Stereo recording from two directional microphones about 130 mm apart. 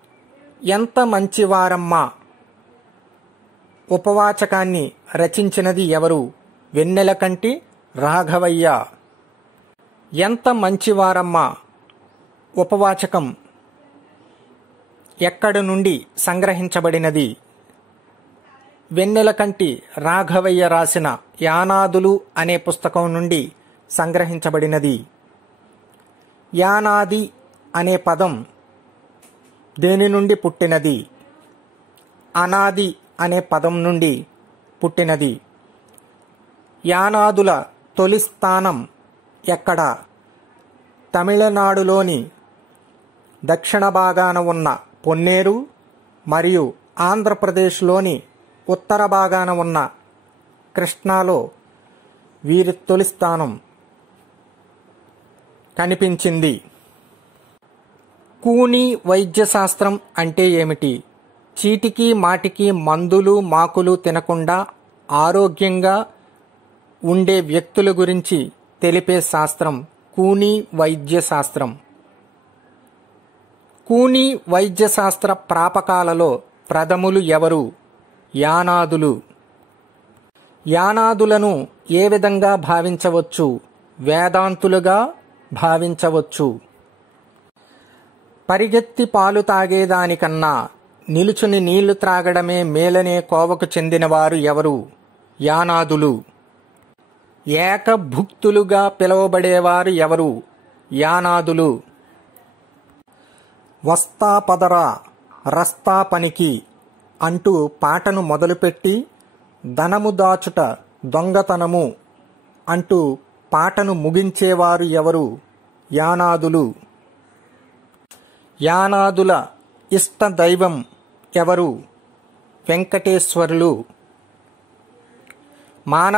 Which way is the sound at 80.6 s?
15° right (ahead or behind).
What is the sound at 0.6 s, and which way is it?
Speech, 15° right (ahead or behind).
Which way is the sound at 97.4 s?
20° right (ahead or behind).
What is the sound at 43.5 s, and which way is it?
Speech, 25° right (ahead or behind).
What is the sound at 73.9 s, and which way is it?
Speech, 5° right (ahead or behind).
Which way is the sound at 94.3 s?
15° right (ahead or behind).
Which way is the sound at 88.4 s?
20° right (ahead or behind).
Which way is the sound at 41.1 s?
25° right (ahead or behind).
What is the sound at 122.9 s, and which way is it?
Speech, 15° right (ahead or behind).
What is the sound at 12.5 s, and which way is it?
Speech, 5° right (ahead or behind).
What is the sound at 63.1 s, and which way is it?
Speech, 10° right (ahead or behind).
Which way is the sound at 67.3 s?
10° right (ahead or behind).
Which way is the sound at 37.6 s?
25° right (ahead or behind).